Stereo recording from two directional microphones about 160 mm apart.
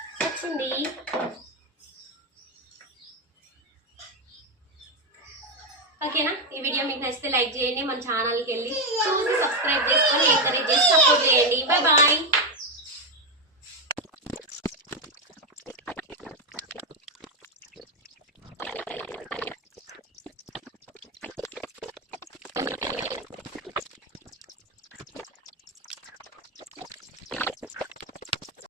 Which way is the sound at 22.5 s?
15° right (ahead or behind).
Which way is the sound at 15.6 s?
5° left (ahead or behind).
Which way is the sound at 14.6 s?
15° left (ahead or behind).